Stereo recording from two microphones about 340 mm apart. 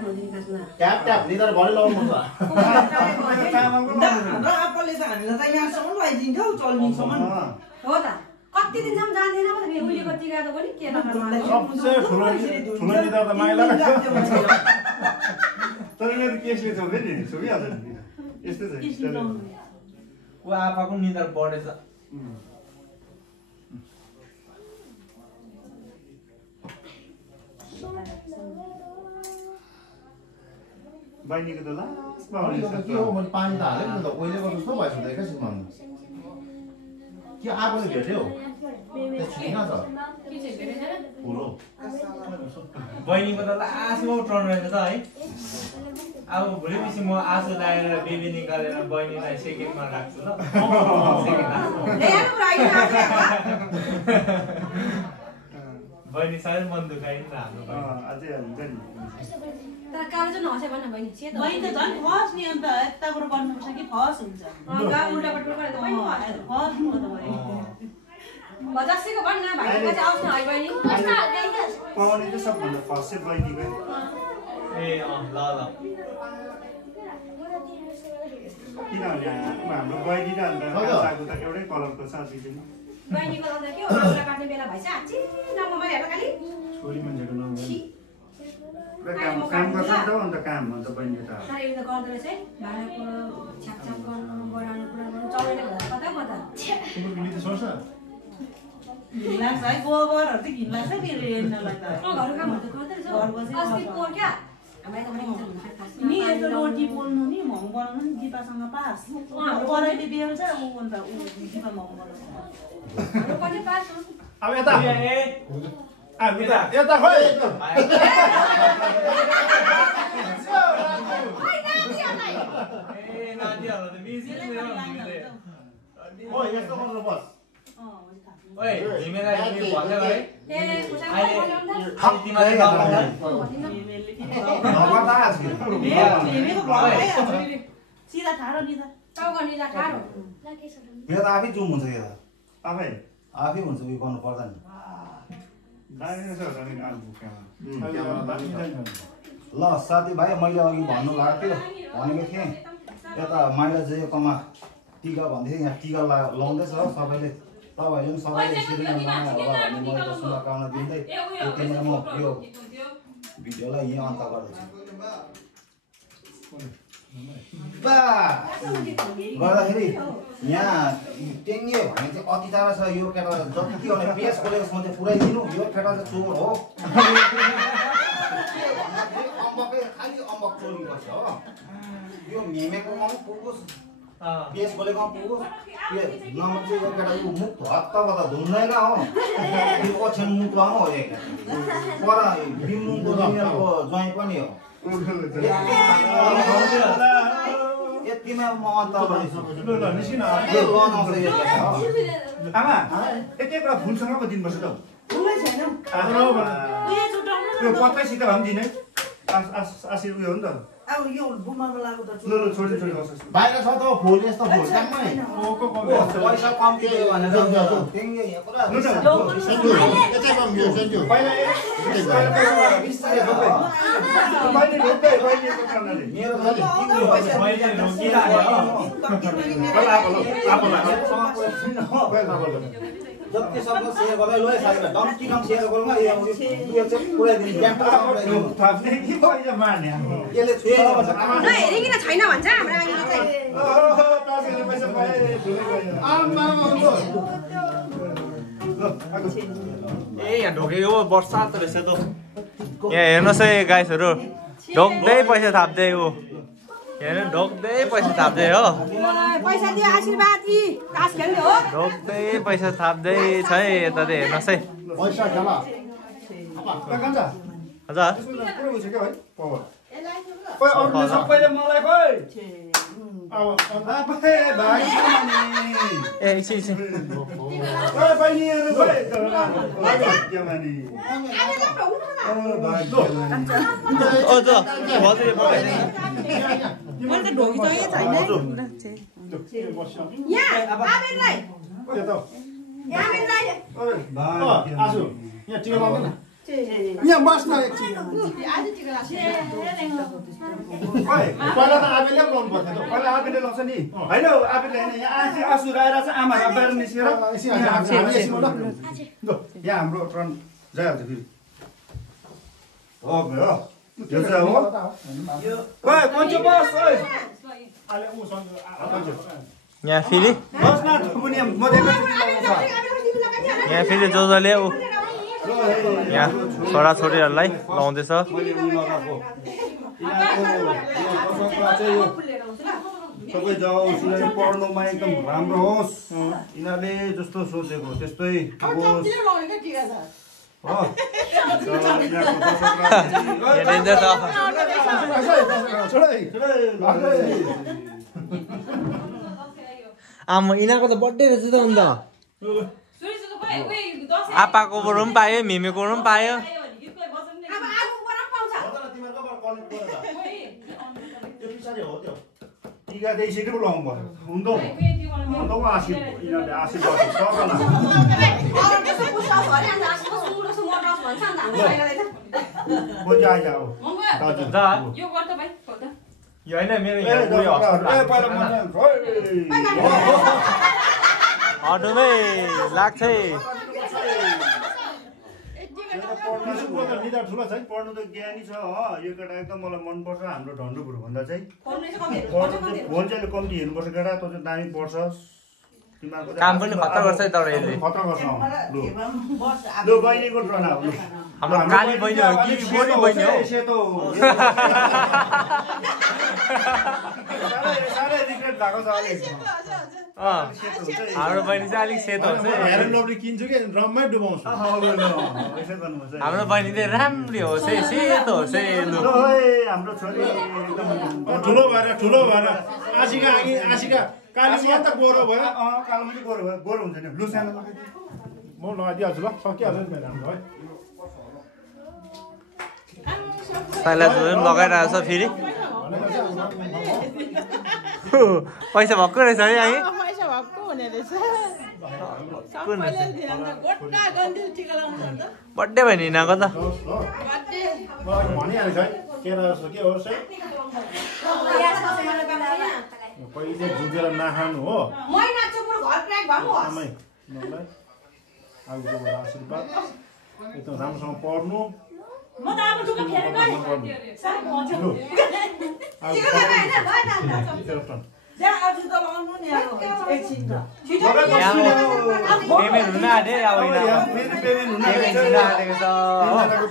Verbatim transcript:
tap tap नि तर बढी लाउनु पर्छ र आपले त हामीलाई त यहाँसम्म ल्याइदिन्थ्यो चल्नीसम्म हो त कति दिनसम्म जान्दैन म त उहिले कति गातो पनि के नगर्नु सबसे ठुलो ठुलो निदा त माइला तैले त केसले चल्दै नि सुकिहाल्छ नि यस्तै छ उ आपाको निदा बढेछ बाइनीको त लास्टमा के हो मैले पानी त हाले नि त ओइलेको जस्तो भएछ त एकैछिनमा के आगोले भेट्यो त्यो छिन छ के चाहिँ भेटेछ फुलो बहिनीको त लास्टमा टर्न रहेछ त है अब भोलिपछि म आशा लागेर बेबी निकालेर बहिनीलाई सेकेन्डमा राख्छु ल बहिनी साह्रै मन दुखाइ नि त हाम्रो अझै हुन्छ नि तर कालो चाहिँ नहसे भन्न बहिनी छ बहिनी त झन् फर्स्ट नि अन्त यताबाट बन्नुपर्छ कि फर्स्ट हुन्छ गाउँ उल्टाबाट गरे त बहिनी फर्स्ट हो त बहिनी बजासेको भन्न भाइको चाहिँ आउँछ न है बहिनी कस्तो हाल्दै पाउने त सबभन्दा फर्स्ट चाहिँ बहिनीको ए अ ल ल किनभने हाम्रो बहिनी र अन्त सागु त एउटै कलरको छ दिदी बहिनीको त के हो आउला काट्ने बेला भइछ आछि नम्बर मैले हेर खाली छोरी मान्छेको नाम काम काम गर्छ त अन्त काम हुन्छ बहिनी त तर यो त गर्दै रहेछ है भाडाको छापछाप गर्नु बढाउनु पुरा गर्नु चौरले भन्दा कता कता सुपर बिली त सर्छ लाग्छ है गोबरहरु त घिन लाग्छ नि रेन्नलाई त अ घरको कामहरु त गर्दै रहेछ घर बसे अस्ति पोर क्या हामीलाई त पनि नि यस्तो रोटी पोल्नु नि मोमो बनाउनु नि दिपासँग पास हाम्रो पराइले बिहेल छ उ अन्त उ दिपा मोमो बनाउनु हाम्रो पनि पास अब यता ए अब यता यता खोइ ओइ नादियालाई ए नादियालाई त मिसिले ओ यस्तो गर्नु बस अ ओइ जिम्मेदारी तिमी भन्दै गरे ए अहिले तिमीले नगर्दा नगर्दा आजको तिमीको भलै सिधा ठाडो नि त टाउ गर्ने जा ठाडो मेरो त आफै जुम हुन्छ के त आफै आफै हुन्छ उयो गर्नु पर्दैन दाइने छ अनि आलु क्यामेरा ल साथीभाइ मैले अघि भन्नु भएको थियो भनेको थिएँ यता माइला जयकोमा टिका भन्दै यहाँ टिका लाउँदैछ सबैले तपाईहरुले पनि सबैले यसरी नै लगाए होला भन्ने मैले शुभकामना दिँदै यतिमै म यो भिडियोलाई यहाँ अन्त गर्दैछु बा गर्दाखेरि यहाँ टेङ्गे भने चाहिँ अति टाढा छ यो केटा जति भने पेस गरेको छ चाहिँ पुराइदिनु यो केटा चाहिँ चोर हो अम्बकै खालि अम्बक चोरी गर्छ हो यो मेमेको म पुगोस् पेस बोलेको पुगोस् नम्बर चाहिँ यो केटा यो मुख हत्ता बता धुन्दैन हो यो ओछन मुख लाउनु हो एक पर बिमुङको दुनियाँको ज्वाइँ पनि हो यतिमै म अन्त गर्छु ल ल निस्किन यो लोन आउँछ यो आमा एक एकवटा फुलसँग पो दिनुपर्छ त फुलै छैन हाम्रो उयो जुटाउनु यो पत्ता सिधा भए पनि दिने आस आस आसी उयो हो नि त अब यो बुमामा लागो त ल ल छोडी छोडी बस बाहिर छ त फुल यस्तो फुल काममै ओको पैसा कम्ती दियो भनेर टेङ्गे यहाँ पुरा यतै कम यो सेन्जो पहिला बिस्तारै सबै मैले रोक्दै बहिनीको कामले मेरो खाली मैले रोकिराख्यो ल आपोला आपोला जति सक्दो शेयर गर्दै ल साथीहरु डम्की डम शेयर गरौँ यो यो चाहिँ पुरै दिन ब्याङ्कमा आउँदैन थाप्ने के पैसा मार्ने यसले छुएर भन्छ न हेरिकिन छैन भन्छ हाम्रो आइलो चाहिँ ओहो तासेले पैसा पाए ठुलै गयो आम्मा आउँदो ए यहाँ ढोकेको बर्सात रहेछ त यहाँ हेर्नुस् है गाइसहरु ढोक्दै पैसा थाप्दै हो हेर्नु ढोक्दै पैसा थाप्दै हो पैसा दियो आशीर्वाद यी तास खेल्ने हो ढोक्दै पैसा थाप्दै छ है यता दे हेर्नुस् है पैसा खेला हजुर पुरो हुन्छ के भाइ पावर ओइ अरुले सबैले मलाई खोइ अब बाबे भाइ ए एकछिन एकछिन ओइ बहिनीहरु खोइ लाग्यो के मानी ओ भाइ ओ जो हजुरले पकाइदिनु मैले त ढोकी चाहिँ छैन यहाँ आमेनलाई के त आमेनलाई ओइ भाइ आजु यहाँ टिका लाउनु न यहाँ बस्न एकछिन आज टिका लाग्छ ओइ पहिला त आबेले लाउनु पर्छ त पहिला आबेले लाउँछ नि हैन आबेले हैन यहाँ आसी आसु राएर चाहिँ आमा बाहिर निस्केर यहाँ हाम्रो टर्न जाइहाल्छ फेरि हो भयो यो चाहिँ हो यो ओइ कोन्चो बस ओइ आले उ सँग यहाँ फेरि बस न थुकुनी म देखैछु यहाँ फेरि जोजले उ यहाँ छोरा छोरीहरुलाई लाउँदैछ सबै जाओस् यिनीहरु पढ्नुमा एकदम राम्रो होस् यिनीहरुले जस्तो सोचेको त्यस्तै होस् हो आमा यिनीहरुको त बर्थडे रहेछ त अन्त आपाको बाट पनि पायो मिमीको बाट पनि पायो टिका दिइसकेको लाउनु पर्छ हुँदो हुँदो आशीर् यिनीहरूले आशीर्वाद सक्दैन को चाहिँ आइज हो यो गर्छ भाइ यो हैन मेरो यो हटुमै लाग्छ है निदा ठुलो छ पढ्नु त ज्ञानी छ हो यो केटा एकदम मलाई मन पर्छ हाम्रो ढन्डुपुर भन्दा चाहिँ फोन चाहिँ कम्ती हेर्नुपर्छ केटा त चाहिँ दामी पढ्छ काम पनि खतरा गर्छ तर यसले खतरा गर्छ लु बहिनीको ट्रन हो हाम्रो काली बहिनी हो कि गोरी बहिनी हो सेतो सारै रिग्रेट भएको छ अहिले हाम्रो बहिनी चाहिँ अलिक सेतो हुन्छ हेर लौडी किन्छु के रममै डुबाउँछु हाम्रो बहिनी चाहिँ राम्री होस् है सेतो होस् है लु हाम्रो छोरी ठुलो भएर ठुलो भएर आशिका आगी आशिका कालीमा त गोरो भयो अ कालीमा पनि गोरो भयो गोरो हुन्छ नि लु सानो म लगाइदिहाल्छु ल सकिहाल्छ नि हाम्रो है साइला जुन लगाइरहेको छ फेरि पैसा भक्कु रहेछ है यहाँ पैसा भक्कु हुने रहेछ बर्थडे भयो नि यिनीहरूको त पहिले जुगेर नखानु हो आशीर्वाद एकदम राम्रोसँग पढ्नु म त अब टुका फेरि गए साइ भन्छ लु छिटो गरे हैन भयो त जा आज त लाउनु नि अब एकछिन त छिटो पेमेन्ट हुन आटे अब यिनीहरु पेमेन्ट हुन आटेको छ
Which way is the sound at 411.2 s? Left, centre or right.
Centre.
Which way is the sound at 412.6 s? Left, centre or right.
Right.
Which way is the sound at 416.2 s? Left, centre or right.
Centre.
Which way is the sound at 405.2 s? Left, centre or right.
Centre.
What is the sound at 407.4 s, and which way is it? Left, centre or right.
Chatter, centre.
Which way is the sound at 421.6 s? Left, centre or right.
Right.